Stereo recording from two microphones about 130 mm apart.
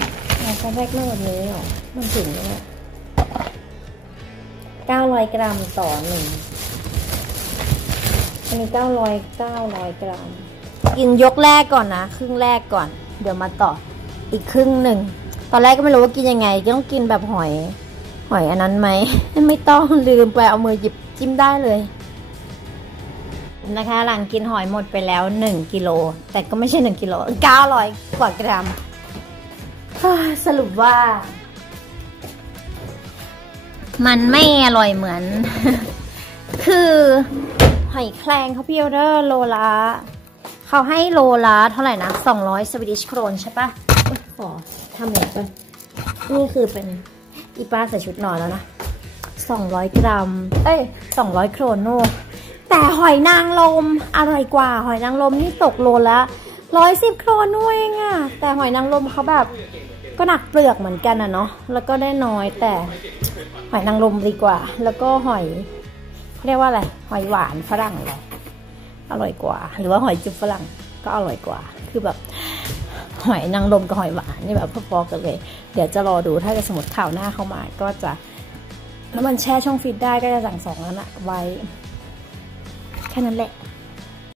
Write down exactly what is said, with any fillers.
ใช้แรกเริ่มเลยหรอมันถึงแล้วเก้าร้อยกรัมต่อหนึ่งอันนี้เก้าร้อยเก้าร้อยกรัมกินยกแรกก่อนนะครึ่งแรกก่อนเดี๋ยวมาต่ออีกครึ่งหนึ่งตอนแรกก็ไม่รู้ว่ากินยังไงต้องกินแบบหอยหอยอันนั้นไหมไม่ต้องลืมไปเอามือหยิบจิ้มได้เลยนะคะหลังกินหอยหมดไปแล้วหนึ่งกิโลแต่ก็ไม่ใช่หนึ่งกิโลเก้าร้อยกว่ากรัมสรุปว่ามันไม่อร่อยเหมือนคือหอยแครงเขาพิออเดอร์โลละเขาให้โลละเท่าไหร่นะสองร้อยสวีดิชโครนใช่ปะขอทำหน่อยป่ะนี่คือเป็นอีป้าใส่ชุดนอนแล้วนะสองร้อยกรัมเอ้ยสองร้อยโครนโนแต่หอยนางรมอร่อยกว่าหอยนางรมนี่ตกโลละร้อยสิบโครนด้วยเองอะแต่หอยนางรมเขาแบบก็หนักเปลือกเหมือนกันอะเนาะแล้วก็ได้น้อยแต่หอยนางรมดีกว่าแล้วก็หอยเรียกว่าอะไรหอยหวานฝรั่งอะไรอร่อยกว่าหรือว่าหอยจุ๊บฝรั่งก็อร่อยกว่าคือแบบหอยนางรมกับหอยหวานนี่แบบพอๆกันเลยเดี๋ยวจะรอดูถ้าจะสมมติข่าวหน้าเข้ามาก็จะแล้วมันแช่ช่องฟรีซได้ก็จะสั่งสองแล้วนะไว้แค่นั้นแหละ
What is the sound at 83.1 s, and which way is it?
Speech, centre (ahead or behind).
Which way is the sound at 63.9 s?
20° right (ahead or behind).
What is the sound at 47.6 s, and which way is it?
A woman's voice, 25° right (ahead or behind).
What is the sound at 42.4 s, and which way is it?
Speech, centre (ahead or behind).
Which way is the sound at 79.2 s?
20° right (ahead or behind).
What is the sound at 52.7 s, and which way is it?
A woman's voice, 30° right (ahead or behind).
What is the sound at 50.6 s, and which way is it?
A woman's voice, 15° right (ahead or behind).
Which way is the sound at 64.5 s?
35° right (ahead or behind).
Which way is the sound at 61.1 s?
15° right (ahead or behind).